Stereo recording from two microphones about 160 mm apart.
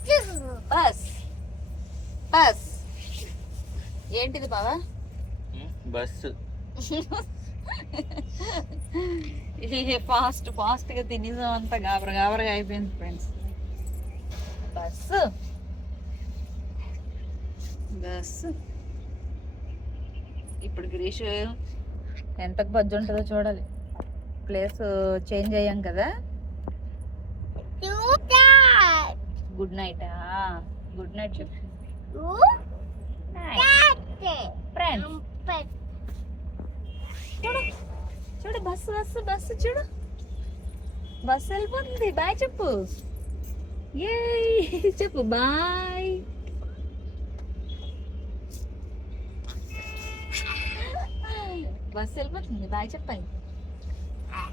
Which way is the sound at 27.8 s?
40° right (ahead or behind).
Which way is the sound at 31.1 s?
5° left (ahead or behind).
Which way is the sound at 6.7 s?
30° left (ahead or behind).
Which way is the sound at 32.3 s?
25° right (ahead or behind).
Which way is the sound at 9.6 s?
5° right (ahead or behind).